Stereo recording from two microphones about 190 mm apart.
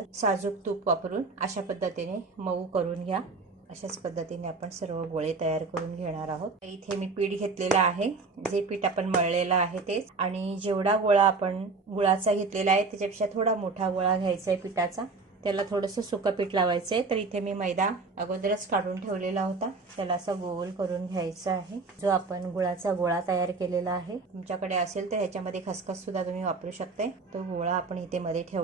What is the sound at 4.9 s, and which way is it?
Speech, 35° right (ahead or behind).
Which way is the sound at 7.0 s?
35° right (ahead or behind).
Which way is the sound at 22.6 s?
15° right (ahead or behind).